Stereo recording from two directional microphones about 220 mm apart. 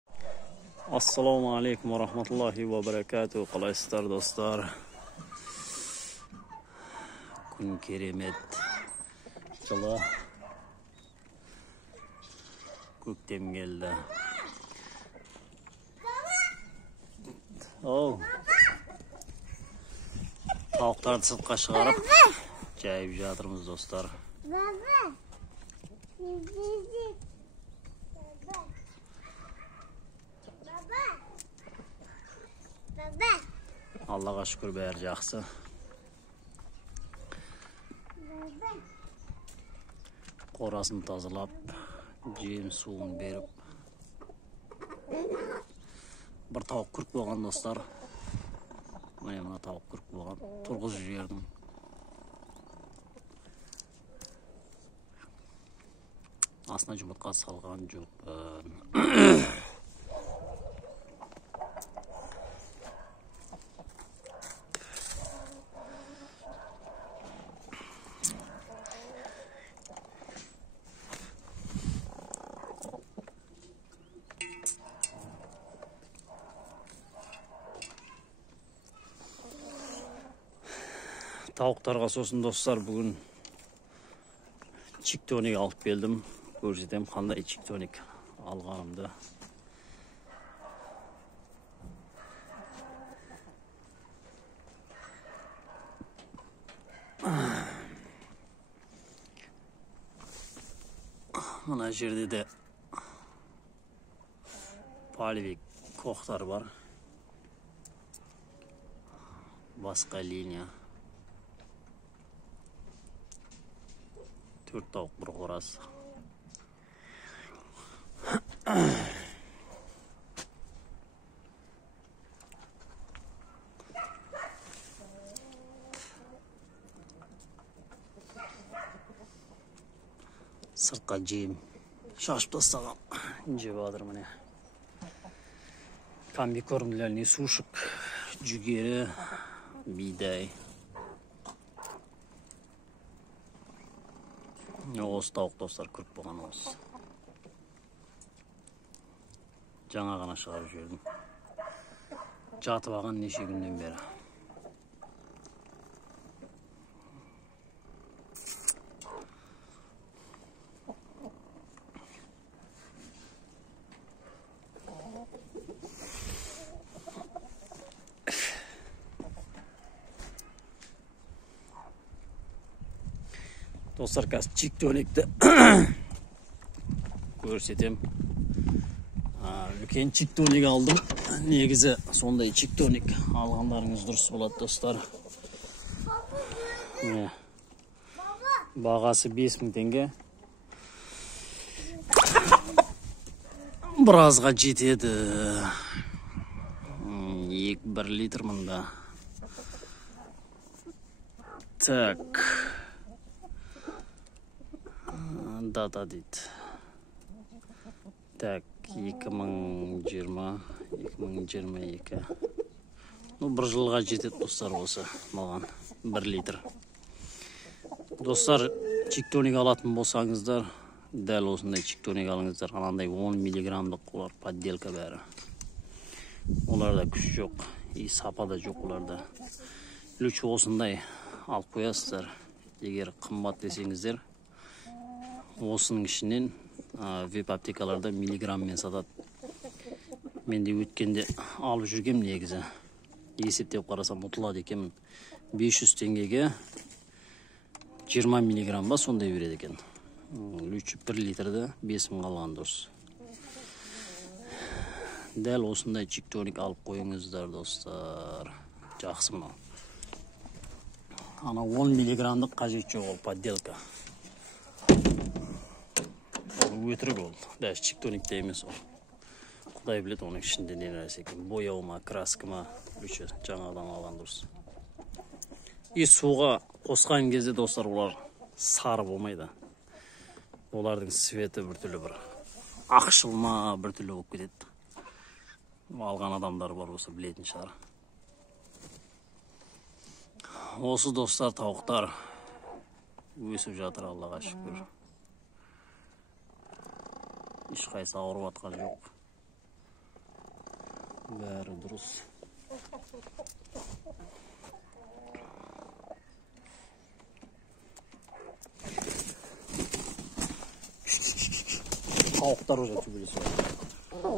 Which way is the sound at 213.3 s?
Centre (ahead or behind).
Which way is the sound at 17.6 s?
25° right (ahead or behind).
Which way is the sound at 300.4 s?
40° left (ahead or behind).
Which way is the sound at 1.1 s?
10° left (ahead or behind).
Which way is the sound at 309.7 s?
30° right (ahead or behind).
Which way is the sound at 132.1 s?
Centre (ahead or behind).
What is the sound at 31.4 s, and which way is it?
Dog, 50° left (ahead or behind).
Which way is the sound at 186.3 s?
Centre (ahead or behind).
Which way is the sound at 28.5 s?
45° right (ahead or behind).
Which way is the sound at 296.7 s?
35° left (ahead or behind).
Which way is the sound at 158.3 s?
15° right (ahead or behind).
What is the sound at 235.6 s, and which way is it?
Speech, centre (ahead or behind).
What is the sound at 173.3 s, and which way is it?
Speech, centre (ahead or behind).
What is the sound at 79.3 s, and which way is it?
Bird, 25° right (ahead or behind).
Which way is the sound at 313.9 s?
10° left (ahead or behind).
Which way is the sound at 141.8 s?
25° right (ahead or behind).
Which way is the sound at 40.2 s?
Centre (ahead or behind).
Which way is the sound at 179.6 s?
10° left (ahead or behind).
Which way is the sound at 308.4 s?
45° right (ahead or behind).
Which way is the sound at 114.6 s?
5° right (ahead or behind).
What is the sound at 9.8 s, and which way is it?
A child's voice, 30° right (ahead or behind).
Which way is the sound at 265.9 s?
25° left (ahead or behind).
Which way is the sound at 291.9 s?
Centre (ahead or behind).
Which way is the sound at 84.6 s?
Centre (ahead or behind).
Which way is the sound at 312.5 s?
15° left (ahead or behind).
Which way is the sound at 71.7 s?
Centre (ahead or behind).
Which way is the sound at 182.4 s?
35° left (ahead or behind).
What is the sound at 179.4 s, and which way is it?
Livestock, 5° left (ahead or behind).